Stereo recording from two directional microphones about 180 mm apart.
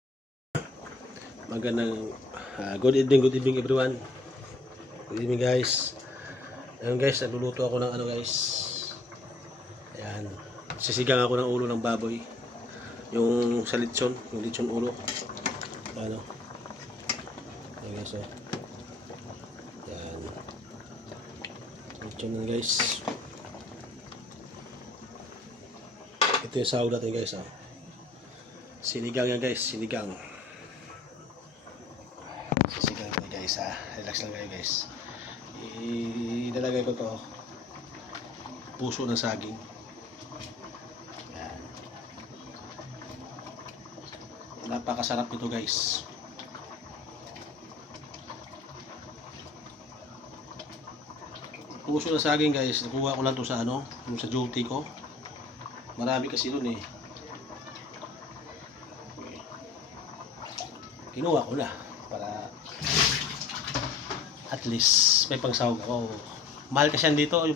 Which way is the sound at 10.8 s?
10° right (ahead or behind).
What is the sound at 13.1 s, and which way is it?
Speech, 15° right (ahead or behind).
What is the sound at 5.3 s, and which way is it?
Speech, centre (ahead or behind).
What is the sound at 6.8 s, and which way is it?
Speech, 15° right (ahead or behind).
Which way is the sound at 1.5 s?
10° right (ahead or behind).